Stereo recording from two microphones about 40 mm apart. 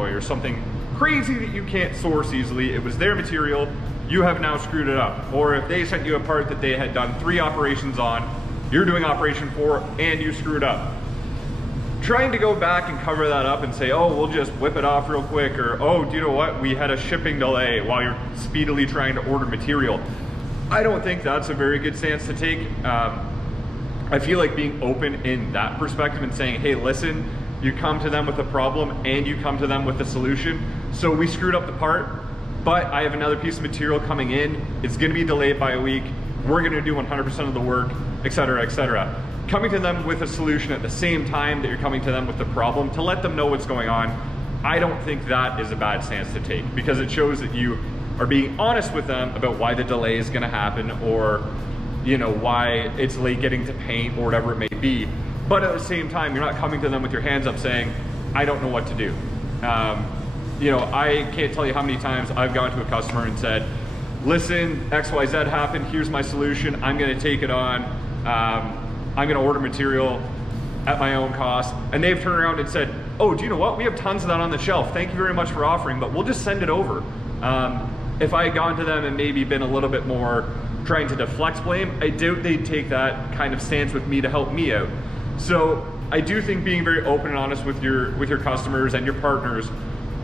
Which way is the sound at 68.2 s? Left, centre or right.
Centre.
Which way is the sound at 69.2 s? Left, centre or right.
Centre.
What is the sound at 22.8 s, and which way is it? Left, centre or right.
A man's voice, centre.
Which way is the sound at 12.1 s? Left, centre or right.
Left.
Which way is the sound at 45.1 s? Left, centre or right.
Centre.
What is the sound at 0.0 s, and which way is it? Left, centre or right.
A man's voice, centre.